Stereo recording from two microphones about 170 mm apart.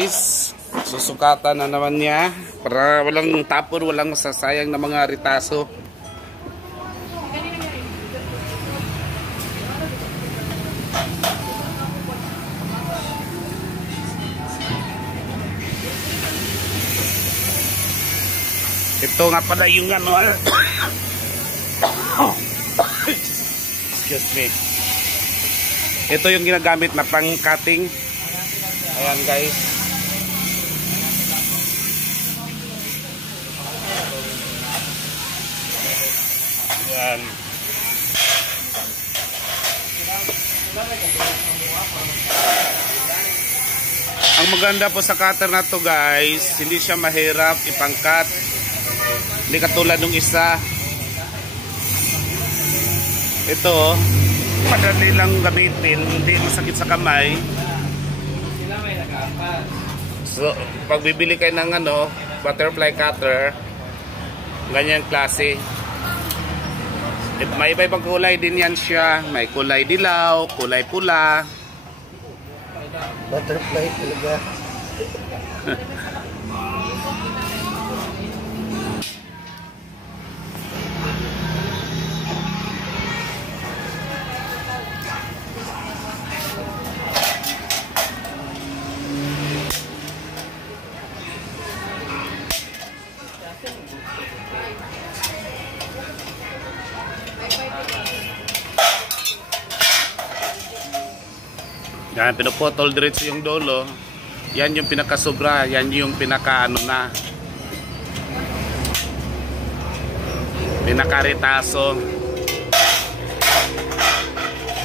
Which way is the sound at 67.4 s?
10° right (ahead or behind).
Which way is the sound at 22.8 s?
25° left (ahead or behind).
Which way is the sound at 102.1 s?
5° right (ahead or behind).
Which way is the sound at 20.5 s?
10° right (ahead or behind).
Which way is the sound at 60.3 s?
10° right (ahead or behind).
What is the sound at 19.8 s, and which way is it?
Speech, 40° right (ahead or behind).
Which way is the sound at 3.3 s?
10° right (ahead or behind).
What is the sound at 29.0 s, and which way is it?
Speech, centre (ahead or behind).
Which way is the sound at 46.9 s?
5° right (ahead or behind).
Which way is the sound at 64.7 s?
5° right (ahead or behind).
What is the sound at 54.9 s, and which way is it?
Speech, 15° right (ahead or behind).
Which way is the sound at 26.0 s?
10° right (ahead or behind).